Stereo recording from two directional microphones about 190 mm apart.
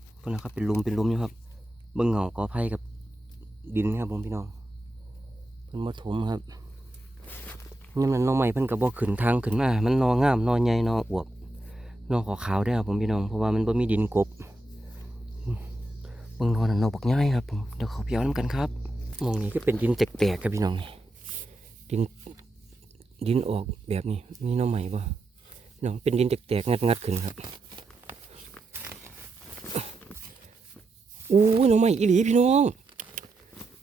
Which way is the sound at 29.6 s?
15° left (ahead or behind).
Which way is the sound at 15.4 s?
10° right (ahead or behind).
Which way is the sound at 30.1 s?
10° left (ahead or behind).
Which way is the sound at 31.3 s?
35° right (ahead or behind).